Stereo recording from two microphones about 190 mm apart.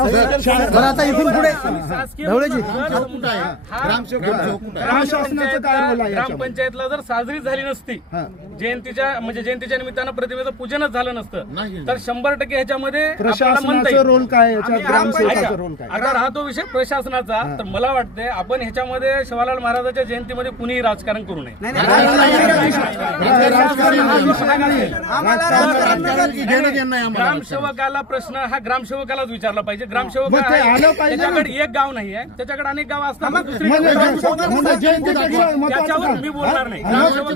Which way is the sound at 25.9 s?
75° right (ahead or behind).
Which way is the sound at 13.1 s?
55° left (ahead or behind).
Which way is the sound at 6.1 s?
Centre (ahead or behind).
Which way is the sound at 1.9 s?
5° right (ahead or behind).